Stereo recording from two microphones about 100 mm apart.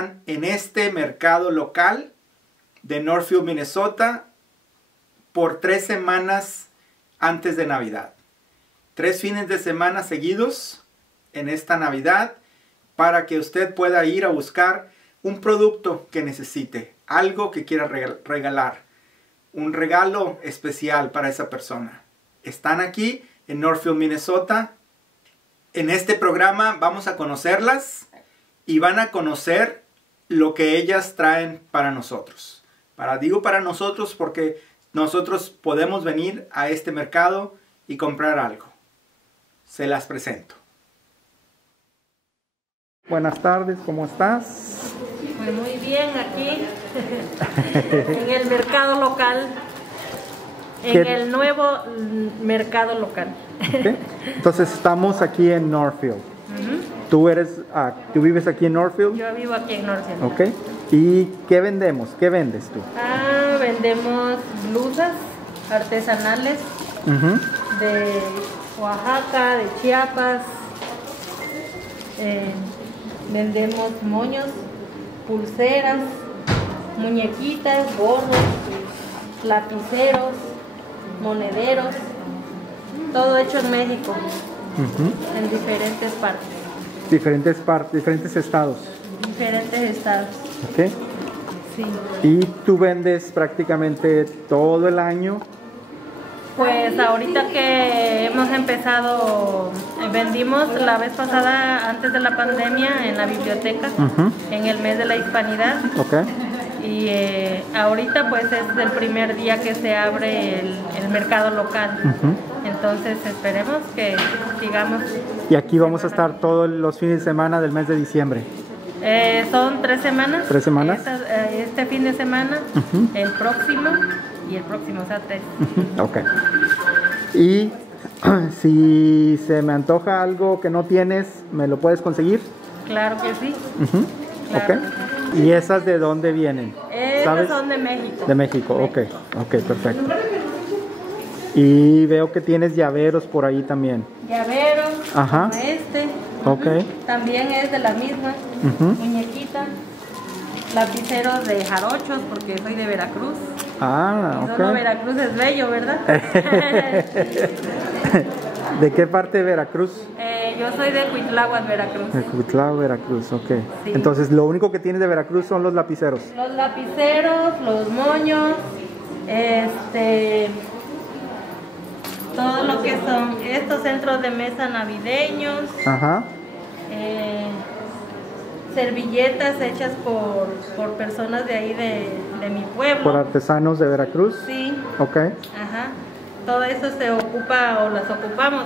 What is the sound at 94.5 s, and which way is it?
Speech, 25° right (ahead or behind).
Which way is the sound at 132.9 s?
15° right (ahead or behind).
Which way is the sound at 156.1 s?
15° right (ahead or behind).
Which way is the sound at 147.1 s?
30° right (ahead or behind).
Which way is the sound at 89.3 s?
45° right (ahead or behind).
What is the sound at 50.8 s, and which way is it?
A man's voice, 15° right (ahead or behind).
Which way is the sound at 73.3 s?
40° right (ahead or behind).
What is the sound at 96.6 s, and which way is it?
Speech, 20° right (ahead or behind).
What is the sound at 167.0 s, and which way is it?
A woman's voice, 15° right (ahead or behind).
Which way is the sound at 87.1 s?
20° right (ahead or behind).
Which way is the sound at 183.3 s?
30° left (ahead or behind).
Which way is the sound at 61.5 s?
Centre (ahead or behind).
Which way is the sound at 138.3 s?
5° right (ahead or behind).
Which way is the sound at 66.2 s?
45° right (ahead or behind).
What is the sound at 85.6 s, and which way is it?
Speech, 45° right (ahead or behind).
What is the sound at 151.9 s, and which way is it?
A woman's voice, 25° right (ahead or behind).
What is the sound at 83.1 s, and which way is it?
A woman's voice, 35° right (ahead or behind).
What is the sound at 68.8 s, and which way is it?
A woman's voice, 20° right (ahead or behind).